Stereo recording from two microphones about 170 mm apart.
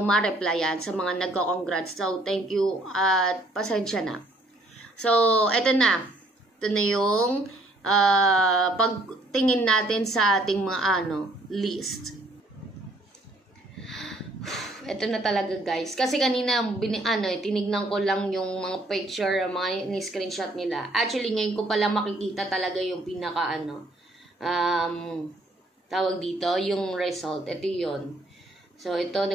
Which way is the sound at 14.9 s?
Centre (ahead or behind).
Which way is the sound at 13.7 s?
Centre (ahead or behind).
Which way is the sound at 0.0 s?
5° left (ahead or behind).